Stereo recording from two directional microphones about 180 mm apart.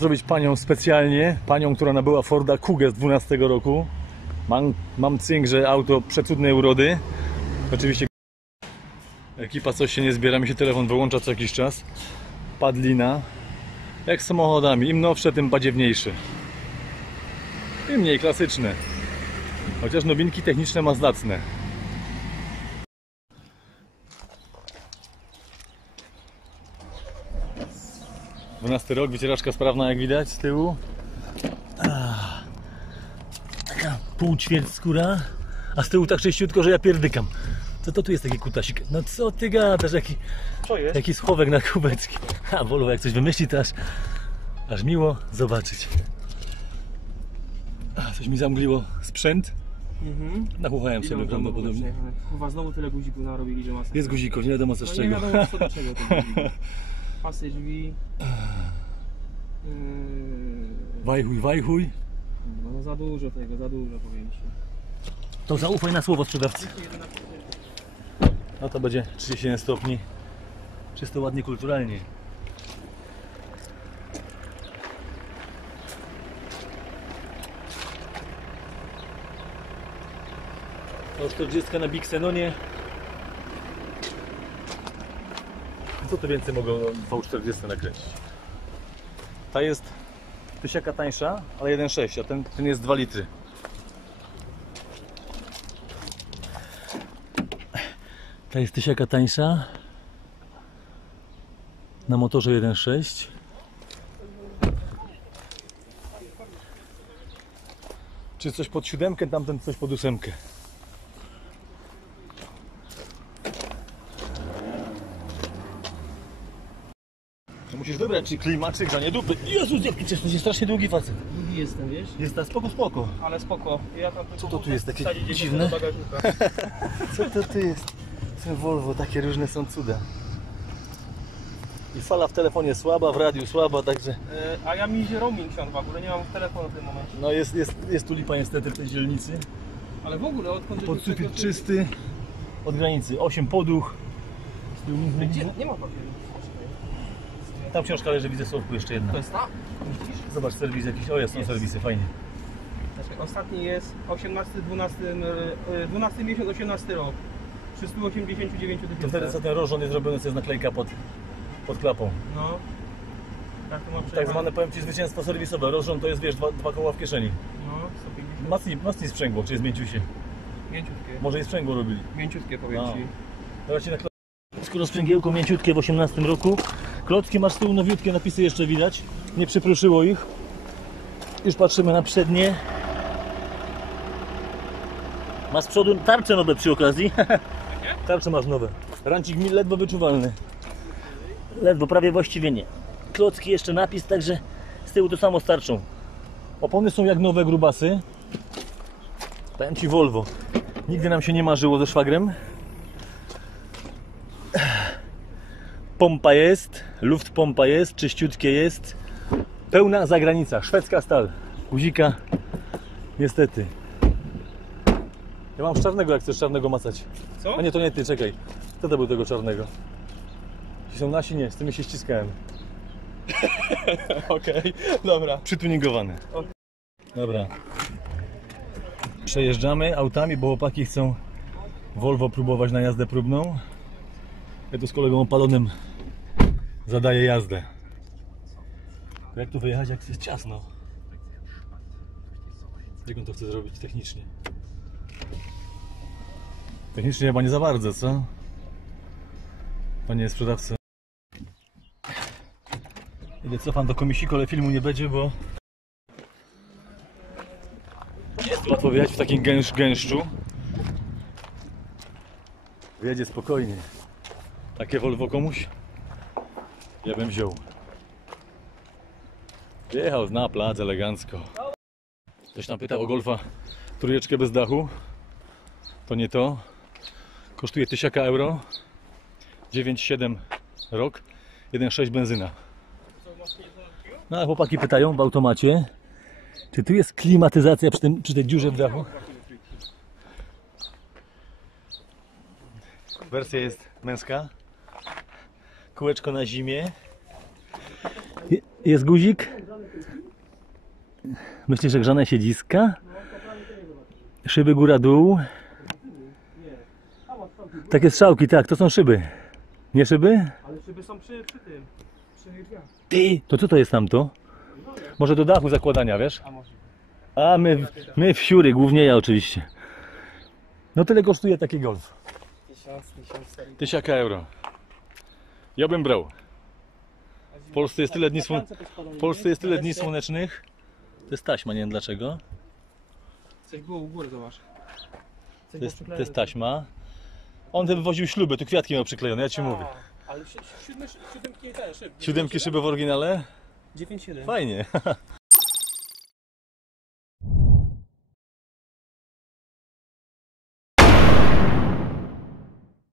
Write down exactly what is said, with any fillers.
Zrobić panią specjalnie, panią, która nabyła Forda Kugę z dwunastego roku. Mam, mam cynk, że auto przecudnej urody. Oczywiście ekipa coś się nie zbiera, mi się telefon wyłącza co jakiś czas. Padlina. Jak z samochodami, im nowsze, tym badziewniejsze. I mniej klasyczne. Chociaż nowinki techniczne ma znacne. dwunasty rok, wycieraczka sprawna jak widać z tyłu. Ach, taka półćwierć skóra, a z tyłu tak czyściutko, że ja pierdykam. Co to tu jest taki kutasik? No co ty gadasz? Jaki, jaki schowek na kubecki. A Volvo jak coś wymyśli, to aż, aż miło zobaczyć. A, coś mi zamgliło sprzęt. Mhm. Nachuchałem sobie prawdopodobnie. Chyba znowu tyle guzików narobili, że masę. Jest guzików, nie wiadomo co z no, czego. Nie wiadomo co do czego to pasy drzwi. Yy... Wajchuj, wajchuj. No, no za dużo tego, za dużo powiem ci. To zaufaj na słowo sprzedawcy. No to będzie trzydzieści jeden stopni. Czysto, ładnie, kulturalnie. To czterdzieści na Big Xenonie. Co to więcej mogą V czterdzieści nakręcić? Ta jest tysiaka tańsza, ale jeden przecinek sześć, a ten, ten jest dwa litry. Ta jest tysiaka tańsza na motorze jeden przecinek sześć. Czy coś pod siódemkę, tamten coś pod ósemkę. Musisz wybrać, czy klimat, czy grzanie dupy. Jezus, jaki to jest strasznie długi facet. Długi jestem, wiesz? Jest ta spoko, spoko. Ale spoko. Ja tam co to tu jest takie dziwne? Co to tu jest? Ten Volvo, takie różne są cuda. I fala w telefonie słaba, w radiu słaba, także... E, a ja mi roaming siądł w ogóle, nie mam telefonu w tym momencie. No jest, jest, jest tu lipa niestety w tej dzielnicy. Ale w ogóle odkąd... Podsufit czysty, od granicy, osiem poduch. Gdzie? Nie ma papieru. Tam książka leży, widzę Słowku jeszcze jedna. To jest ta? Zobacz, serwis jakiś. O, jest, są serwisy, fajnie. Ostatni jest osiemnasty, dwunasty, dwunasty miesiąc, osiemnasty rok. Przy stu osiemdziesięciu dziewięciu tysięcy. To wtedy co ten rożon jest zrobiony, co jest naklejka pod, pod klapą. No. Tak, to ma tak zwane, powiem ci, zwycięstwo serwisowe. Rożon to jest, wiesz, dwa, dwa koła w kieszeni. No, sto pięćdziesiąt. Mocniej, mocniej sprzęgło, czy jest mięciusie? Mięciutkie. Może i sprzęgło robili. Mięciutkie, powiem no. ci. Teraz ci na skoro sprzęgiełko mięciutkie w osiemnastym roku. Klocki masz z tyłu nowiutkie, napisy jeszcze widać. Nie przypruszyło ich. Już patrzymy na przednie. Ma z przodu tarcze nowe przy okazji. Tarcze masz nowe. Rancik mi ledwo wyczuwalny. Ledwo, prawie właściwie nie. Klocki jeszcze napis, także z tyłu to samo starczą. Opony są jak nowe, grubasy. Powiem Ci, Volvo. Nigdy nam się nie marzyło ze szwagrem. Pompa jest, luft pompa jest, czyściutkie jest. Pełna zagranica, szwedzka stal. Guzika, niestety. Ja mam z czarnego, jak chcesz czarnego macać. Co? A nie, to nie ty, czekaj. Kto to był tego czarnego? Ci są nasi? Nie, z tymi się ściskałem. Okej, okay, dobra. Przytuningowane. Okay. Dobra. Przejeżdżamy autami, bo chłopaki chcą Volvo próbować na jazdę próbną. Ja tu z kolegą opalonym zadaję jazdę. Jak tu wyjechać, jak jest ciasno? Jak on to chce zrobić technicznie? Technicznie chyba nie za bardzo, co? Panie sprzedawco. Idę cofam do komisiku, ale filmu nie będzie, bo nie jest łatwo wyjechać w takim gęsz, gęszczu. Wyjedzie spokojnie. Takie Volvo komuś? Ja bym wziął. Jechał na plac elegancko. Ktoś tam pytał o Golfa trójeczkę bez dachu. To nie to. Kosztuje tysiaka euro. dziewięć siedem rok. jeden sześć benzyna. No a chłopaki pytają w automacie, czy tu jest klimatyzacja przy, tym, przy tej dziurze w dachu? Wersja jest męska. Kółeczko na zimie. Jest guzik. Myślisz, że grzane siedziska? Szyby góra-dół. Takie strzałki, tak, to są szyby. Nie szyby? Ale szyby są przy, przy tym. Przy drzwiach. Ty, to co to jest tamto? Może do dachu zakładania, wiesz? A my, my w siury, głównie ja oczywiście. No tyle kosztuje taki Golf. Tysiaka euro. Ja bym brał. W Polsce jest tyle dni, słon... w Polsce jest tyle dni słonecznych. To jest taśma, nie wiem dlaczego. Coś było u góry, zobacz. To jest, to jest taśma. On ten wywoził śluby, tu kwiatki miał przyklejone, ja ci A, mówię. Ale siódemki, siódemki te szyby. Siódemki szyby w oryginale? dziewięć siedem. Fajnie.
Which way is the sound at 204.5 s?
5° right (ahead or behind).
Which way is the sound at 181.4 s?
25° right (ahead or behind).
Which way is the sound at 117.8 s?
5° right (ahead or behind).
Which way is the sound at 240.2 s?
50° right (ahead or behind).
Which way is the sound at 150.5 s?
10° right (ahead or behind).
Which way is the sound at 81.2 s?
5° left (ahead or behind).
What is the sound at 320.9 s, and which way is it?
A man's voice, 15° right (ahead or behind).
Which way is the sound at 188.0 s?
10° right (ahead or behind).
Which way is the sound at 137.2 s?
Centre (ahead or behind).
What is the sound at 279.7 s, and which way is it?
A man's voice, 10° left (ahead or behind).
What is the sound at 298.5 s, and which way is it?
Speech, 5° left (ahead or behind).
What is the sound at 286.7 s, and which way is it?
Speech, 50° right (ahead or behind).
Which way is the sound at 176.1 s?
Centre (ahead or behind).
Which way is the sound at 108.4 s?
Centre (ahead or behind).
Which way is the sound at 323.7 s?
Centre (ahead or behind).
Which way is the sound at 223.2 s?
45° right (ahead or behind).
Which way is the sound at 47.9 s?
40° right (ahead or behind).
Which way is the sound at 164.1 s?
15° right (ahead or behind).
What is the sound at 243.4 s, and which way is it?
Speech, 40° right (ahead or behind).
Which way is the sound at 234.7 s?
20° right (ahead or behind).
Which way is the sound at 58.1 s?
55° right (ahead or behind).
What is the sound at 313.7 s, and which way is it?
Speech, 5° right (ahead or behind).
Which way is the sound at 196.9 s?
25° right (ahead or behind).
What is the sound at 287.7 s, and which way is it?
Speech, 35° right (ahead or behind).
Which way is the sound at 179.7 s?
40° right (ahead or behind).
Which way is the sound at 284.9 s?
20° right (ahead or behind).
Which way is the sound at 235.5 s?
30° right (ahead or behind).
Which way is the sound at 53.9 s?
55° right (ahead or behind).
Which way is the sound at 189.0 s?
40° right (ahead or behind).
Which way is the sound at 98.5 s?
5° left (ahead or behind).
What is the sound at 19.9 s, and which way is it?
Speech, 10° left (ahead or behind).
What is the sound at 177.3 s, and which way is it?
Speech, 20° right (ahead or behind).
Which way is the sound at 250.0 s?
15° right (ahead or behind).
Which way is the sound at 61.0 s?
55° right (ahead or behind).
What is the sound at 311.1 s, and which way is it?
Speech, 5° left (ahead or behind).